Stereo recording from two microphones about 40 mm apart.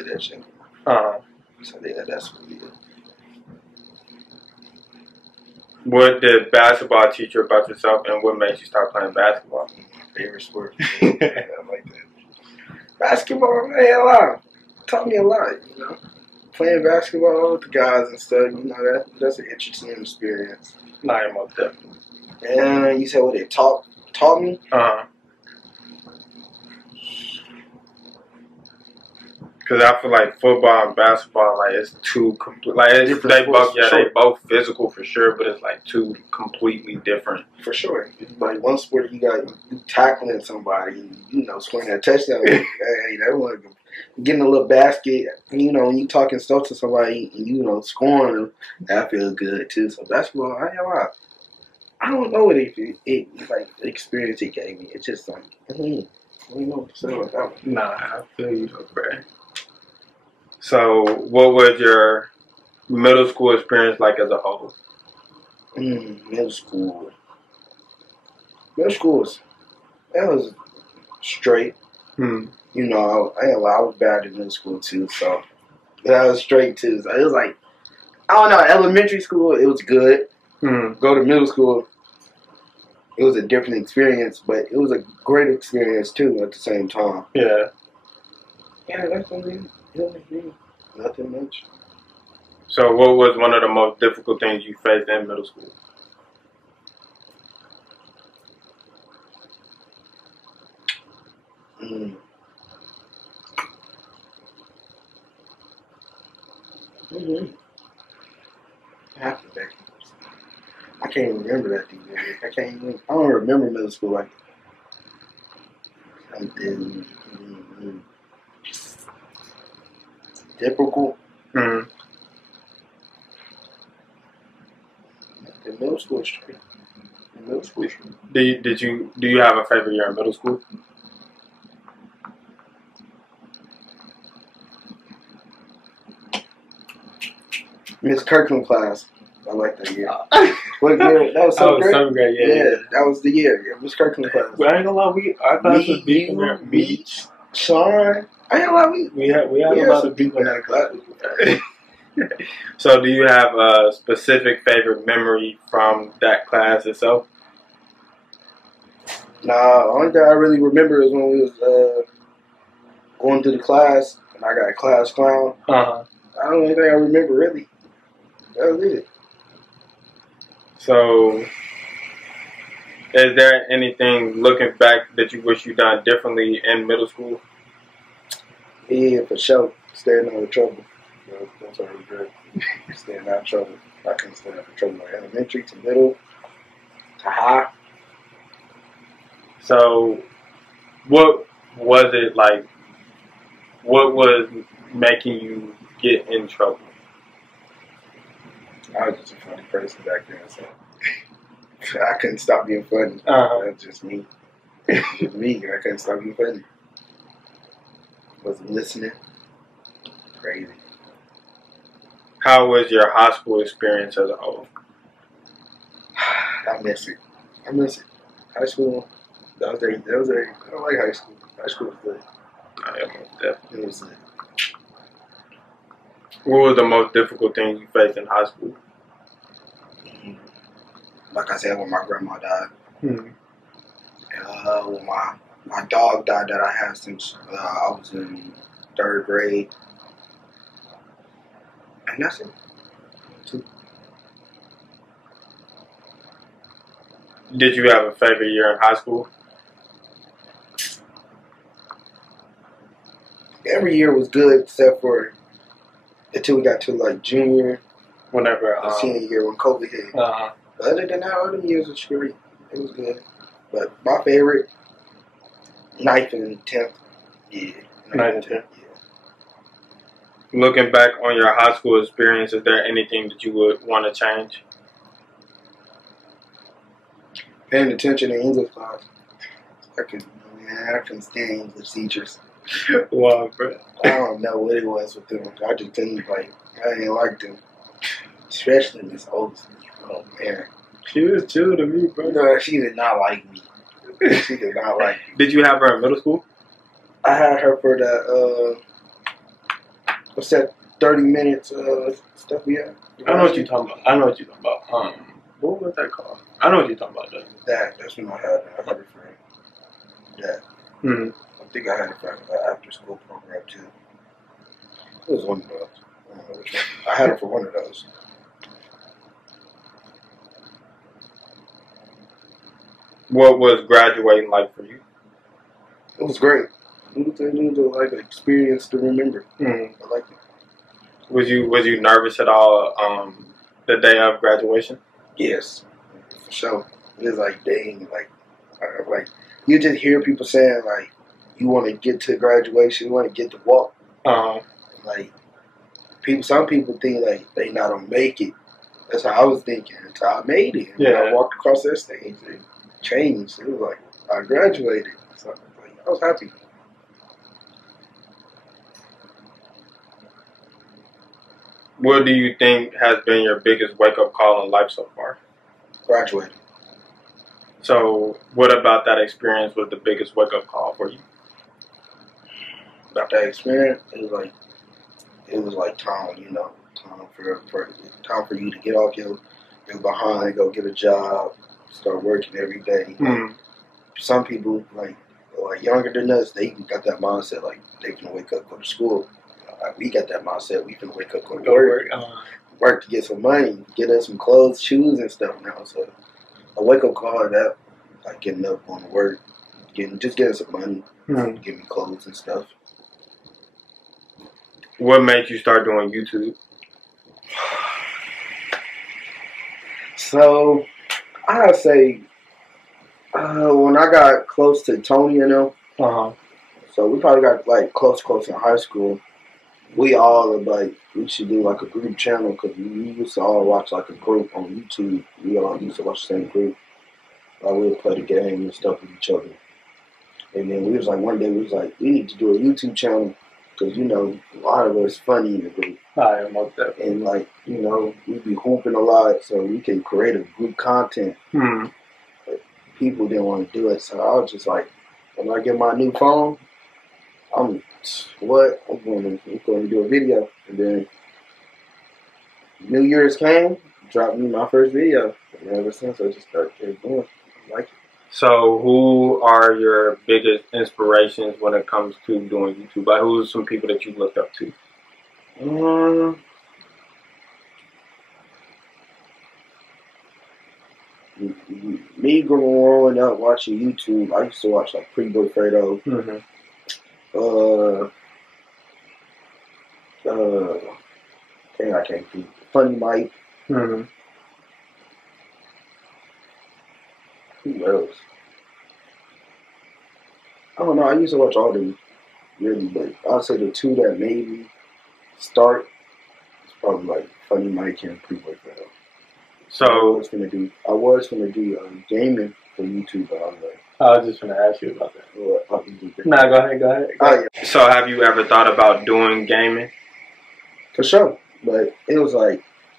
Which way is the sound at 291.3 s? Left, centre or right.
Centre.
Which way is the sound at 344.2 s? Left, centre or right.
Centre.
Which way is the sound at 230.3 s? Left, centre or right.
Centre.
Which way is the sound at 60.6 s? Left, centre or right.
Centre.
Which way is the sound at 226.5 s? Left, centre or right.
Centre.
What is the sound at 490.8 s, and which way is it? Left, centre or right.
Speech, centre.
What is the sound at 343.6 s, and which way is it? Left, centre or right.
Speech, centre.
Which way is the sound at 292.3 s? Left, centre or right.
Centre.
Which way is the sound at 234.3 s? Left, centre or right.
Left.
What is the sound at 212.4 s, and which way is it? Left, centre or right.
Speech, centre.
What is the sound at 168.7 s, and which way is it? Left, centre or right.
Speech, left.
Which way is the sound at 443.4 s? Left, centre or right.
Centre.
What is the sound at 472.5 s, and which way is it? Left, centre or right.
Speech, centre.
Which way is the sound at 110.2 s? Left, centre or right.
Right.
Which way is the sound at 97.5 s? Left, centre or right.
Left.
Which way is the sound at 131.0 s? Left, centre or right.
Left.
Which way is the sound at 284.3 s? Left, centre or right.
Centre.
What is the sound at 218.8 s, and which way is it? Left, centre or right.
Speech, left.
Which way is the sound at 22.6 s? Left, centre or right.
Centre.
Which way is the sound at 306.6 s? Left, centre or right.
Centre.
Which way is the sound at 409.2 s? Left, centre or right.
Centre.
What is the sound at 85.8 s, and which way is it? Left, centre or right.
Speech, centre.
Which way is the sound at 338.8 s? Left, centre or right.
Centre.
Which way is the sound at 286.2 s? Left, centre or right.
Centre.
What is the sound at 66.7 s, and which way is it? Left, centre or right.
Speech, left.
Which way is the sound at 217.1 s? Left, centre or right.
Left.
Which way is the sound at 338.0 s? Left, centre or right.
Centre.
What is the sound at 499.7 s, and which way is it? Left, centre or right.
Speech, centre.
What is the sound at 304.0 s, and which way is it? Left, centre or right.
A man's voice, centre.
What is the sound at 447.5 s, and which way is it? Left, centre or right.
Speech, right.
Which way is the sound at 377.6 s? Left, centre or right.
Left.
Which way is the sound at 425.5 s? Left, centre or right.
Centre.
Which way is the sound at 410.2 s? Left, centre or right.
Centre.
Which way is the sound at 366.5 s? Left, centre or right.
Left.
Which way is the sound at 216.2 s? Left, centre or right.
Centre.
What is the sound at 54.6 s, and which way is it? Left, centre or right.
Speech, left.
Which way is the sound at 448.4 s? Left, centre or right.
Right.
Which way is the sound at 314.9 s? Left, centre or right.
Left.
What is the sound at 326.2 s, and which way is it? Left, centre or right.
Speech, centre.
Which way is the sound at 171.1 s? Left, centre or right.
Centre.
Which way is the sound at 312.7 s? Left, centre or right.
Centre.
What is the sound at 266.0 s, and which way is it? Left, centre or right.
Speech, centre.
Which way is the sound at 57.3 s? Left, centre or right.
Centre.